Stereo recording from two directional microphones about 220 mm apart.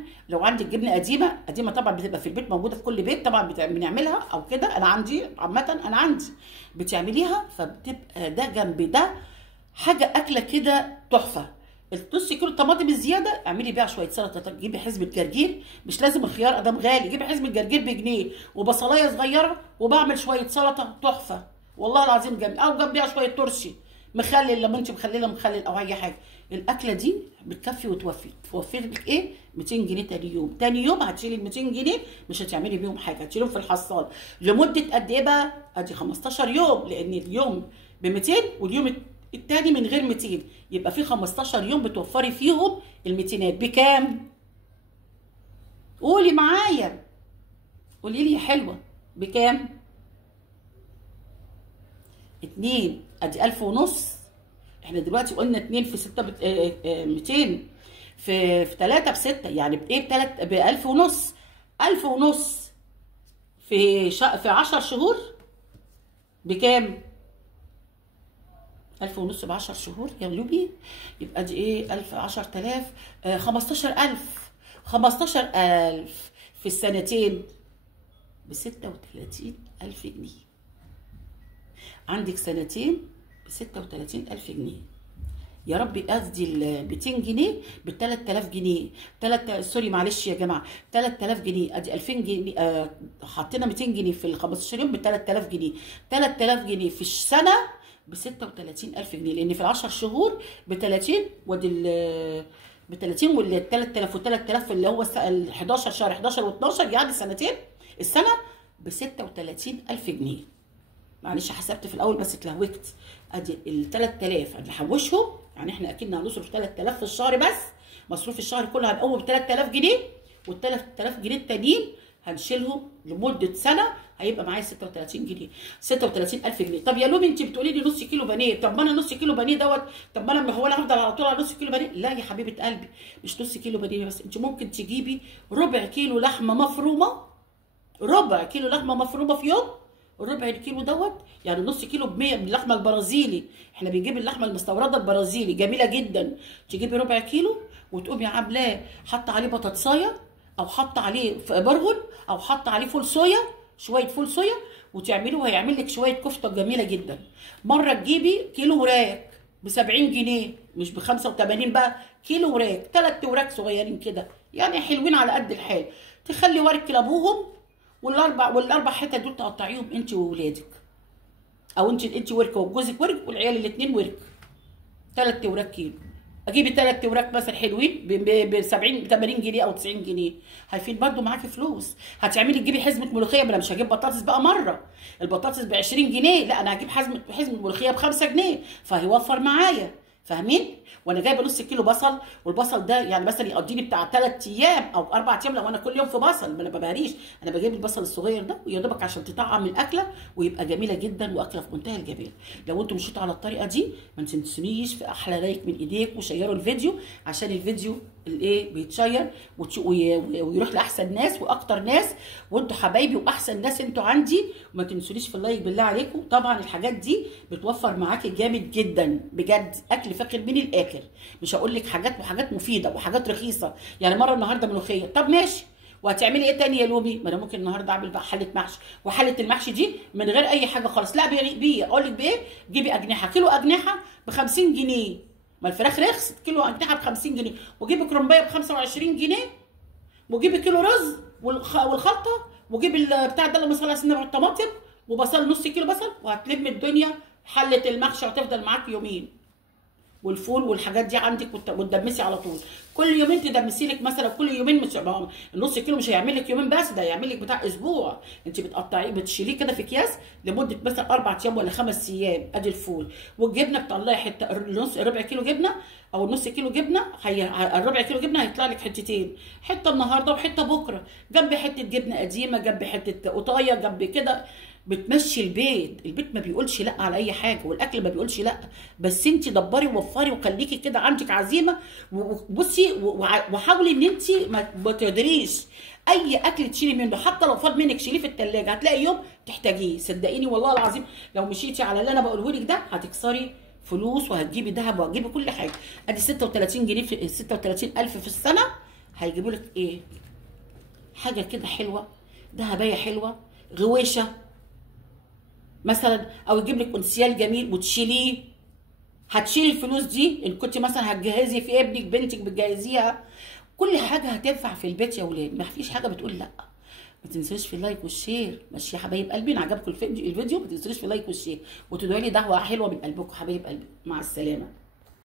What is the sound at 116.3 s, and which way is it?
A woman's voice, 30° right (ahead or behind).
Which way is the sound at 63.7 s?
25° right (ahead or behind).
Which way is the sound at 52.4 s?
30° right (ahead or behind).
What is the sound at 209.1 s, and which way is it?
A woman's voice, 30° right (ahead or behind).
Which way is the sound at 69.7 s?
30° right (ahead or behind).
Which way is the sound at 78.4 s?
30° right (ahead or behind).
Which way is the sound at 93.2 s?
30° right (ahead or behind).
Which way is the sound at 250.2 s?
30° right (ahead or behind).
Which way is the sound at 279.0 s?
30° right (ahead or behind).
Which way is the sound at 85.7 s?
30° right (ahead or behind).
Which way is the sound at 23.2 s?
30° right (ahead or behind).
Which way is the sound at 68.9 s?
25° right (ahead or behind).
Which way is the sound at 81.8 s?
30° right (ahead or behind).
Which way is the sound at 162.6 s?
30° right (ahead or behind).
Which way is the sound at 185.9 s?
30° right (ahead or behind).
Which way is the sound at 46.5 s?
30° right (ahead or behind).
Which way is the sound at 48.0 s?
30° right (ahead or behind).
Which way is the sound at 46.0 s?
25° right (ahead or behind).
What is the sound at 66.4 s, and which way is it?
Speech, 25° right (ahead or behind).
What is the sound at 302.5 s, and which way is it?
A woman's voice, 30° right (ahead or behind).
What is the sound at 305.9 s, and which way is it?
A woman's voice, 30° right (ahead or behind).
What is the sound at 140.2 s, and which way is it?
A woman's voice, 30° right (ahead or behind).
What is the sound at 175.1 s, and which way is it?
A woman's voice, 30° right (ahead or behind).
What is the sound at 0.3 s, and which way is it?
A woman's voice, 30° right (ahead or behind).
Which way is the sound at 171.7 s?
30° right (ahead or behind).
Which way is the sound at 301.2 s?
30° right (ahead or behind).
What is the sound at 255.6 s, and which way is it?
Speech, 30° right (ahead or behind).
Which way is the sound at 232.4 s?
30° right (ahead or behind).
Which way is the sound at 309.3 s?
30° right (ahead or behind).